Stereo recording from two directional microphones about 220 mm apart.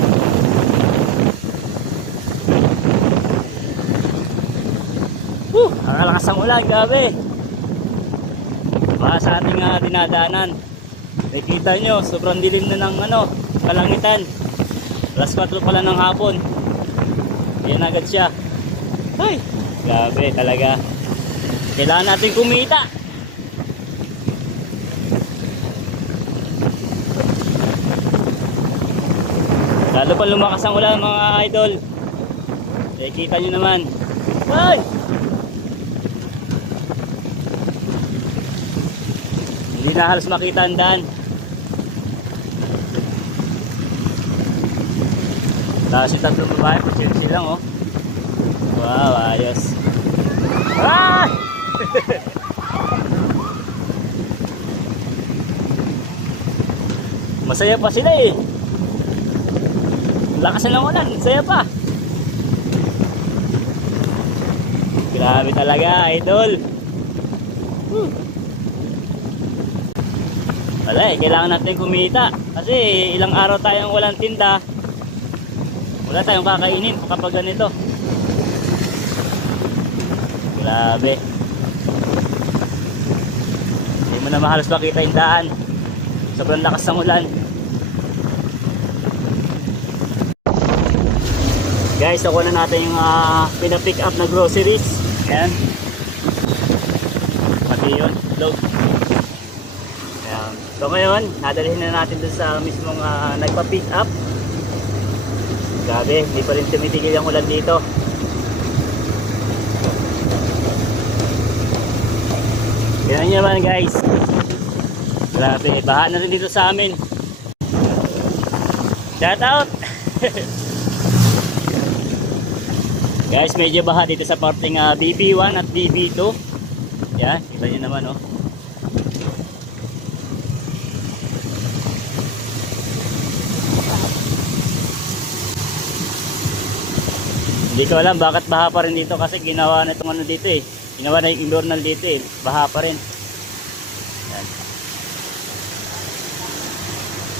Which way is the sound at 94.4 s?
15° left (ahead or behind).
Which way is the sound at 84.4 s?
10° left (ahead or behind).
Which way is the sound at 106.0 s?
10° left (ahead or behind).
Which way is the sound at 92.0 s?
15° left (ahead or behind).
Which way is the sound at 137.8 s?
15° left (ahead or behind).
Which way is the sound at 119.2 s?
5° left (ahead or behind).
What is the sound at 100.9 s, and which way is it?
Speech, 10° left (ahead or behind).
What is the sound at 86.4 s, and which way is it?
Speech, 15° left (ahead or behind).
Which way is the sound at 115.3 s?
15° left (ahead or behind).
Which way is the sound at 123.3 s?
25° left (ahead or behind).